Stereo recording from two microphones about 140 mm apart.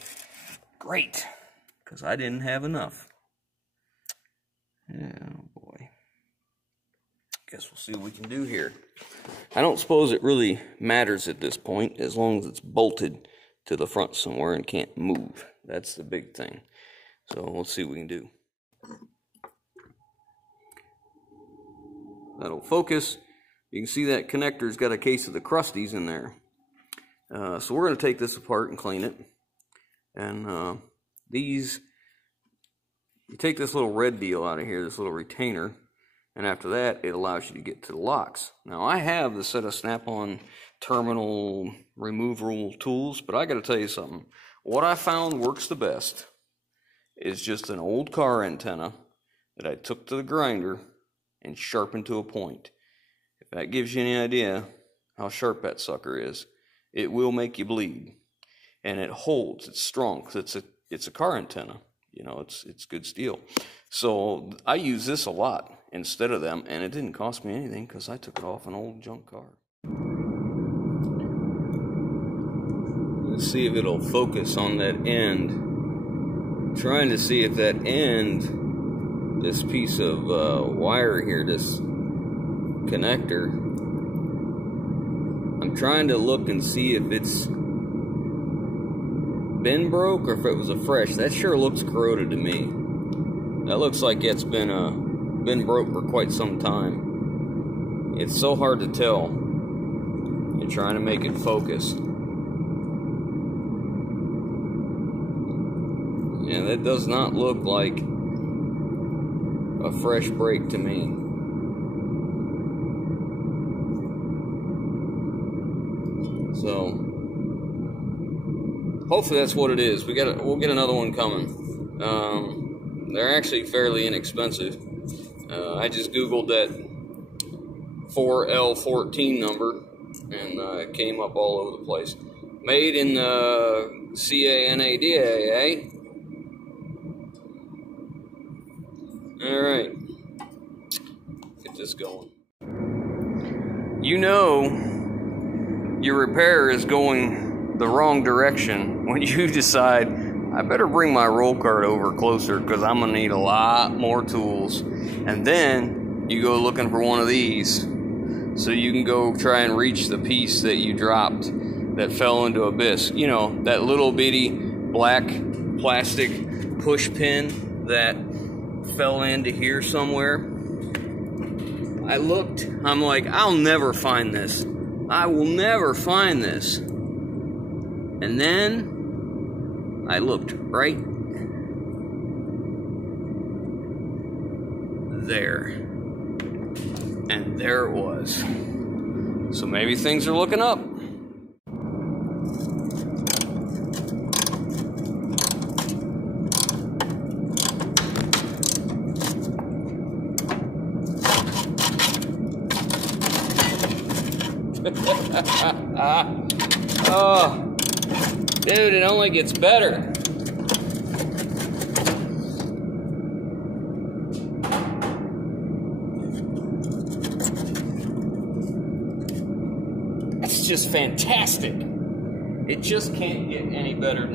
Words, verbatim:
Great, because I didn't have enough. Oh boy. Guess we'll see what we can do here. I don't suppose it really matters at this point, as long as it's bolted to the front somewhere and can't move. That's the big thing. So let's see what we can do. That'll focus. You can see that connector's got a case of the crusties in there. Uh, so we're going to take this apart and clean it. And uh, these, you take this little red deal out of here, this little retainer, and after that it allows you to get to the locks. Now I have the set of Snap-on terminal removal tools, but I got to tell you something. What I found works the best is just an old car antenna that I took to the grinder and sharpened to a point. If that gives you any idea how sharp that sucker is, it will make you bleed. And it holds, it's strong, because it's a, it's a car antenna. You know, it's, it's good steel. So I use this a lot instead of them, and it didn't cost me anything because I took it off an old junk car. Let's see if it'll focus on that end. I'm trying to see if that end, this piece of uh, wire here, this connector, I'm trying to look and see if it's been broke or if it was a fresh. That sure looks corroded to me. That looks like it's been uh, been broke for quite some time. It's so hard to tell. You're trying to make it focus. Yeah, that does not look like a fresh break to me. So hopefully that's what it is. We got a, we'll get another one coming. Um, they're actually fairly inexpensive. Uh, I just googled that four L fourteen number, and uh, it came up all over the place. Made in uh, Canada, eh? All right, get this going. You know your repair is going the wrong direction when you decide, I better bring my roll cart over closer because I'm gonna need a lot more tools. And then you go looking for one of these so you can go try and reach the piece that you dropped that fell into abyss. You know, that little bitty black plastic push pin that fell into here somewhere. I looked, I'm like, I'll never find this. I will never find this. And then I looked right there. And there it was. So maybe things are looking up. Oh, dude, it only gets better. That's just fantastic. It just can't get any better than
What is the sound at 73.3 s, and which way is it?
Speech, centre (ahead or behind).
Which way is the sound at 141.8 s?
10° right (ahead or behind).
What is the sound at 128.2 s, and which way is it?
Speech, 10° right (ahead or behind).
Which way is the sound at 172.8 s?
5° right (ahead or behind).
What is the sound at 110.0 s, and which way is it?
Speech, 10° right (ahead or behind).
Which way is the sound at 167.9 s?
10° right (ahead or behind).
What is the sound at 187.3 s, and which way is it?
Speech, 5° right (ahead or behind).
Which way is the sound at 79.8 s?
15° right (ahead or behind).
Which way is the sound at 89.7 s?
15° right (ahead or behind).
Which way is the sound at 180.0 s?
10° right (ahead or behind).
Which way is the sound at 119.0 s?
10° right (ahead or behind).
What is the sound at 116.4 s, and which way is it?
Speech, 10° right (ahead or behind).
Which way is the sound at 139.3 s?
10° right (ahead or behind).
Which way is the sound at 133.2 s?
10° right (ahead or behind).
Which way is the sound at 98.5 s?
10° right (ahead or behind).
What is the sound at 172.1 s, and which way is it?
Speech, 25° right (ahead or behind).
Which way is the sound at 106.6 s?
10° right (ahead or behind).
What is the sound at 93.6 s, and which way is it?
Speech, 10° right (ahead or behind).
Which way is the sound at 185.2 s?
10° right (ahead or behind).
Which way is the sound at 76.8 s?
15° right (ahead or behind).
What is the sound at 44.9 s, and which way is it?
Speech, 5° right (ahead or behind).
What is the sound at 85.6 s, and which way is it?
Speech, 15° right (ahead or behind).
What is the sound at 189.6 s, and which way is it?
Speech, centre (ahead or behind).